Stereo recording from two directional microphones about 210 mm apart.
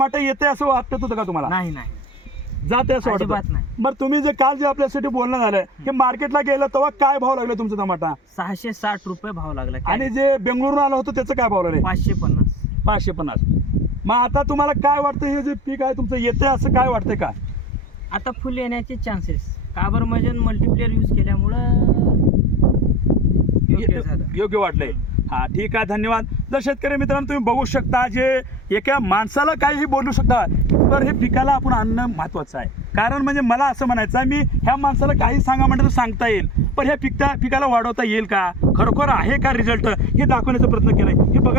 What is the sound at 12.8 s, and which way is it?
A man's voice, 20° right (ahead or behind).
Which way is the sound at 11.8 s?
10° left (ahead or behind).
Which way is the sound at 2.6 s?
25° right (ahead or behind).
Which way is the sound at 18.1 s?
30° left (ahead or behind).